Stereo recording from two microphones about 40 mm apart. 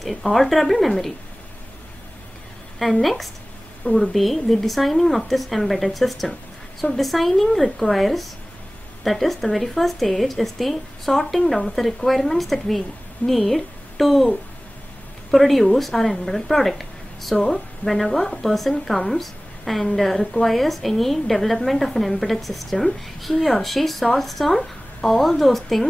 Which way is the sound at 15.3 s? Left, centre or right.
Centre.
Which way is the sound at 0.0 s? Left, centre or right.
Centre.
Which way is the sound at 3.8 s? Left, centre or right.
Centre.